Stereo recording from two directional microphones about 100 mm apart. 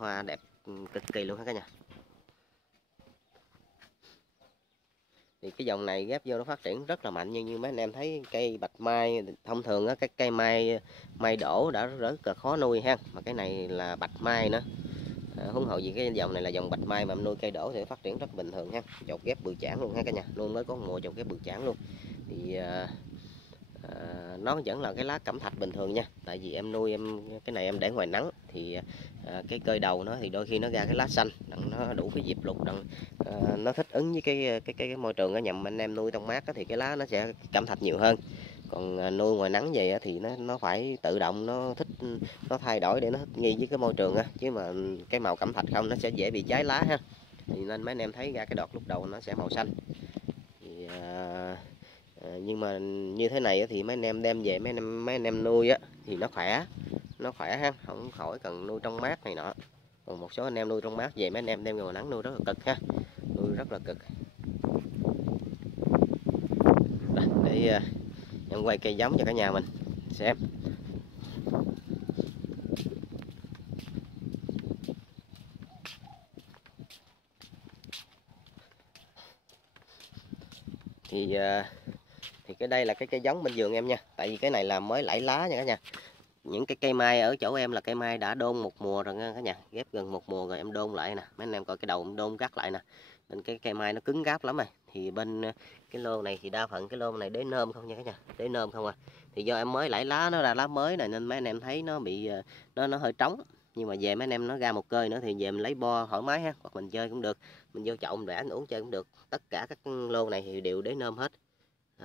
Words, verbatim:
Hoa đẹp cực kỳ luôn ha cả nhà. Thì cái dòng này ghép vô nó phát triển rất là mạnh, nhưng như mấy anh em thấy cây bạch mai thông thường á, các cây mai mai đổ đã rất là khó nuôi ha, mà cái này là bạch mai nữa. À, huống hộ gì cái dòng này là dòng bạch mai mà nuôi cây đổ thì phát triển rất bình thường ha. Chột ghép bự chảng luôn ha cả nhà, luôn mới có mùa chột ghép bự chảng luôn. Thì à, à, nó vẫn là cái lá cẩm thạch bình thường nha. Tại vì em nuôi em cái này em để ngoài nắng thì à, cái cơi đầu nó thì đôi khi nó ra cái lá xanh, nó đủ cái diệp lục, đặng, à, nó thích ứng với cái cái cái, cái môi trường ở nhầm anh em nuôi trong mát thì cái lá nó sẽ cẩm thạch nhiều hơn. Còn à, nuôi ngoài nắng vậy thì nó nó phải tự động nó thích nó thay đổi để nó thích nghi với cái môi trường á, chứ mà cái màu cẩm thạch không nó sẽ dễ bị cháy lá ha. Thì nên mấy anh em thấy ra cái đọt lúc đầu nó sẽ màu xanh. Thì à, à, nhưng mà như thế này thì mấy anh em đem về mấy anh em mấy anh em nuôi á thì nó khỏe, nó khỏe ha, không khỏi cần nuôi trong mát này nọ. Còn một số anh em nuôi trong mát về mấy anh em đem vào nắng nuôi rất là cực ha, nuôi rất là cực. Đây, để uh, em quay cây giống cho cả nhà mình xem. Thì uh, thì cái đây là cái cây giống bên vườn em nha. Tại vì cái này là mới lãi lá nha cả nhà. Những cái cây mai ở chỗ em là cây mai đã đôn một mùa rồi nha cả nhà, ghép gần một mùa rồi em đôn lại nè. Mấy anh em coi cái đầu em đôn gắt lại nè, nên cái cây mai nó cứng gáp lắm rồi. Thì bên cái lô này thì đa phần cái lô này đế nôm không nha cả nhà, đế nôm không à. Thì do em mới lãi lá, nó ra lá mới này nên mấy anh em thấy nó bị nó nó hơi trống. Nhưng mà về mấy anh em nó ra một cơi nữa thì về mình lấy bo thoải mái ha, hoặc mình chơi cũng được, mình vô chậu mình để ăn uống chơi cũng được. Tất cả các lô này thì đều đế nôm hết.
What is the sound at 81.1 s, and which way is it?
Speech, 25° left (ahead or behind).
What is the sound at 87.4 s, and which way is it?
Speech, 35° left (ahead or behind).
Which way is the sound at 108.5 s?
30° left (ahead or behind).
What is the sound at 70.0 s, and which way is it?
Speech, 30° left (ahead or behind).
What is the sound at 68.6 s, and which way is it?
Speech, 90° left.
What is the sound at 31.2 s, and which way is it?
Speech, 55° left (ahead or behind).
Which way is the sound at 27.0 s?
55° left (ahead or behind).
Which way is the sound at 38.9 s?
50° left (ahead or behind).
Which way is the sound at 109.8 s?
20° left (ahead or behind).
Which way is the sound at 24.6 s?
50° left (ahead or behind).